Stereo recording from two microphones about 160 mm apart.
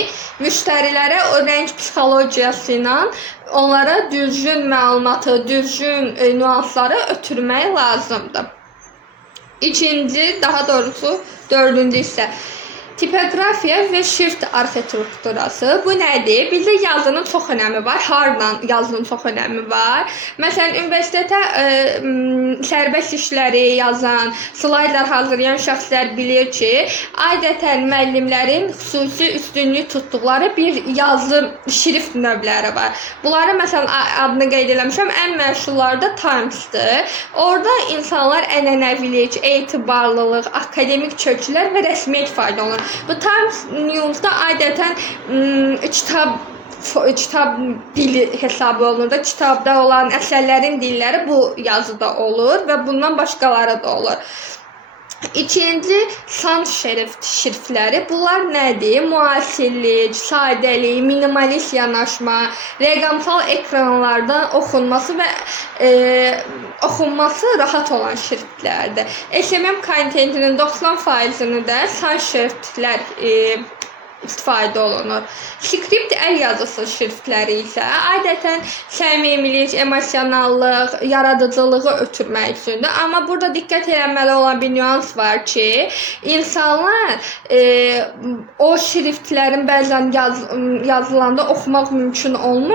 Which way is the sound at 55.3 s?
20° right (ahead or behind).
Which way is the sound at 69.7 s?
15° right (ahead or behind).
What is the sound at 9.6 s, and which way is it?
A woman's voice, 20° right (ahead or behind).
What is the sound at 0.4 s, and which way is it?
A woman's voice, 20° right (ahead or behind).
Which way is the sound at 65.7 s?
20° right (ahead or behind).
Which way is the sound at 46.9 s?
20° right (ahead or behind).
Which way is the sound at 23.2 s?
15° right (ahead or behind).